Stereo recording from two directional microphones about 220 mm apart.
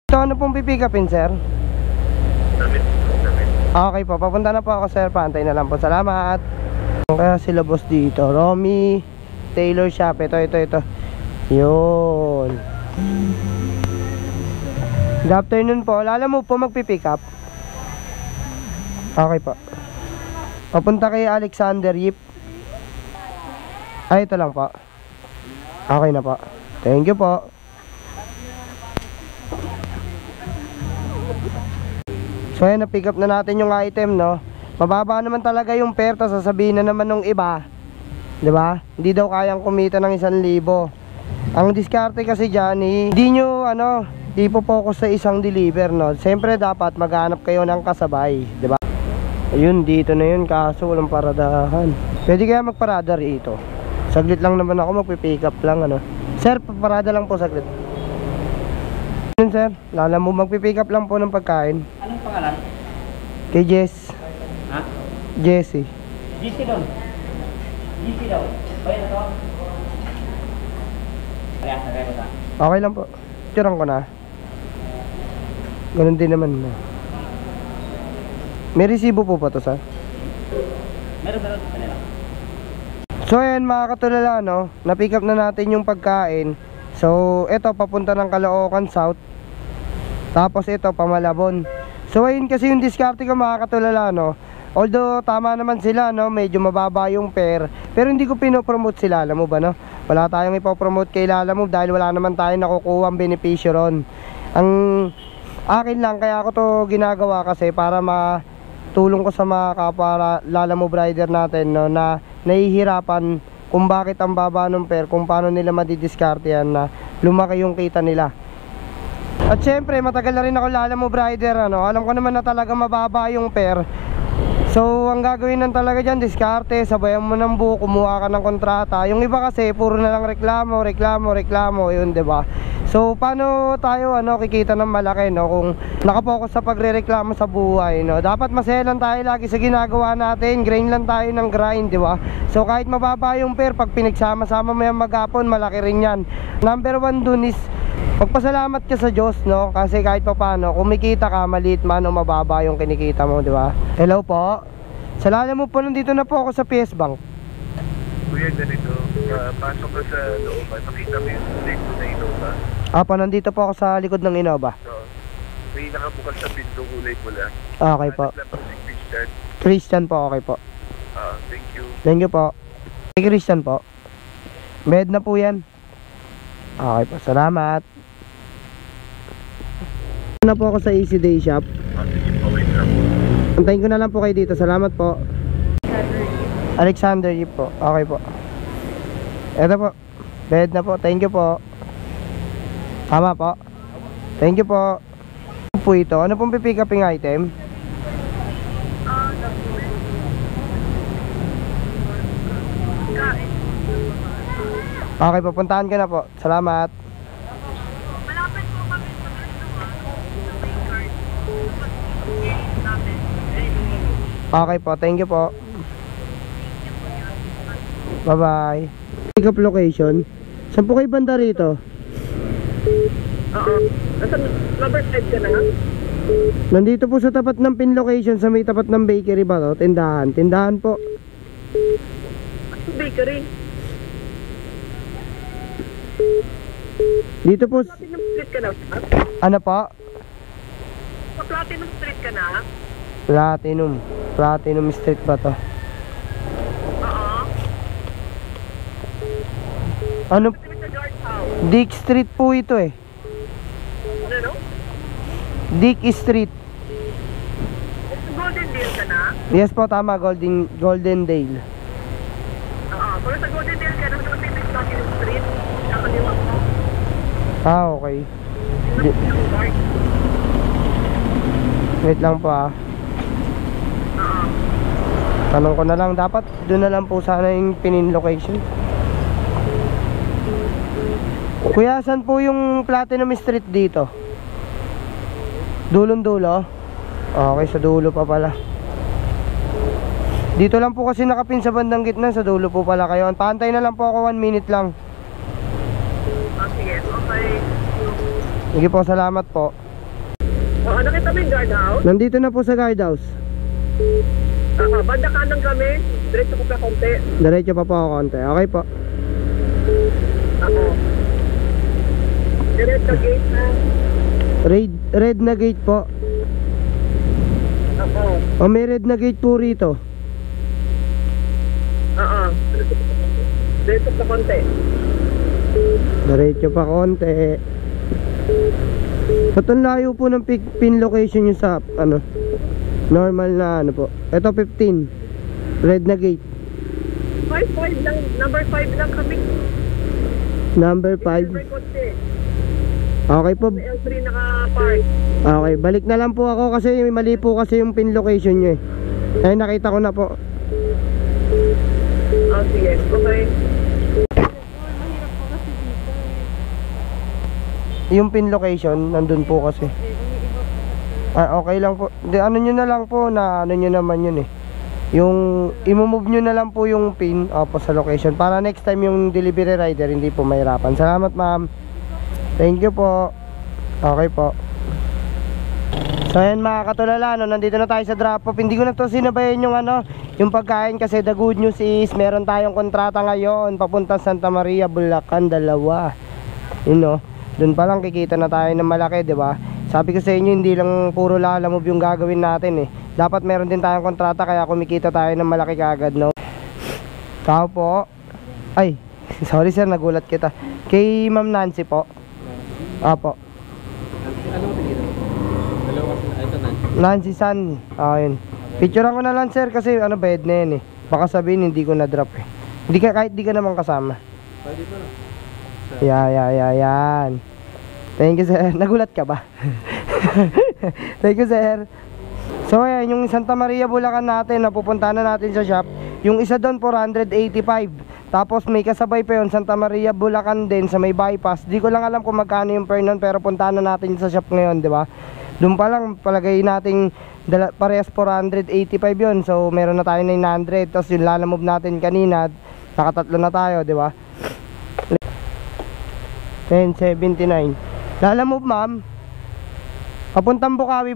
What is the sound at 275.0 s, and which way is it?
Speech, 20° left (ahead or behind).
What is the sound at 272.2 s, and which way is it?
Speech, 20° left (ahead or behind).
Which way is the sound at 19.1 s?
20° left (ahead or behind).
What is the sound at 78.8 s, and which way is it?
Speech, 15° left (ahead or behind).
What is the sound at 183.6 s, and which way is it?
Speech, 15° left (ahead or behind).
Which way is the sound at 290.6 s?
15° left (ahead or behind).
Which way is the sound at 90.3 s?
20° left (ahead or behind).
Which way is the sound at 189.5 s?
15° left (ahead or behind).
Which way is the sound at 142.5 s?
15° left (ahead or behind).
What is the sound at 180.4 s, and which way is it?
Speech, 20° left (ahead or behind).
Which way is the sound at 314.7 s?
15° left (ahead or behind).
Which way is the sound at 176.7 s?
25° left (ahead or behind).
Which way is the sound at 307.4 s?
15° left (ahead or behind).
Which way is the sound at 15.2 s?
15° left (ahead or behind).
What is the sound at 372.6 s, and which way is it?
Speech, 20° left (ahead or behind).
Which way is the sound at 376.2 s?
15° left (ahead or behind).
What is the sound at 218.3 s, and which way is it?
Speech, 20° left (ahead or behind).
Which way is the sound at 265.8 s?
15° left (ahead or behind).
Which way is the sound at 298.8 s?
20° left (ahead or behind).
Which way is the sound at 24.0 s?
15° left (ahead or behind).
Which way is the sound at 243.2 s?
15° left (ahead or behind).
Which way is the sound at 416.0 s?
15° left (ahead or behind).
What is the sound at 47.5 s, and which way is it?
Speech, 15° left (ahead or behind).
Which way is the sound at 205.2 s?
20° left (ahead or behind).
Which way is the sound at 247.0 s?
20° left (ahead or behind).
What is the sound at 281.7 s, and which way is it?
Speech, 10° left (ahead or behind).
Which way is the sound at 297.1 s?
15° left (ahead or behind).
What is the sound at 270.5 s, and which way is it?
Vehicle, 20° left (ahead or behind).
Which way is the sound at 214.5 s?
15° left (ahead or behind).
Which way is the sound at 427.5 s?
15° left (ahead or behind).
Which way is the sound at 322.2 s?
20° left (ahead or behind).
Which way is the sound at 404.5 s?
25° left (ahead or behind).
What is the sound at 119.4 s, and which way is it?
Speech, 15° left (ahead or behind).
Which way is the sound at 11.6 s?
25° left (ahead or behind).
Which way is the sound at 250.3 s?
15° left (ahead or behind).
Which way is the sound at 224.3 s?
15° left (ahead or behind).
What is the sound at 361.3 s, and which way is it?
Speech, 20° left (ahead or behind).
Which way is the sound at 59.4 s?
15° left (ahead or behind).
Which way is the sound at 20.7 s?
20° left (ahead or behind).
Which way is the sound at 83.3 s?
10° left (ahead or behind).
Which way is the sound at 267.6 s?
20° left (ahead or behind).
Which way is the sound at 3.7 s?
15° left (ahead or behind).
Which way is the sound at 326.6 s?
20° left (ahead or behind).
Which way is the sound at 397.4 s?
20° left (ahead or behind).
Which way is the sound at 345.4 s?
15° left (ahead or behind).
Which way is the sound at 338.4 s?
15° left (ahead or behind).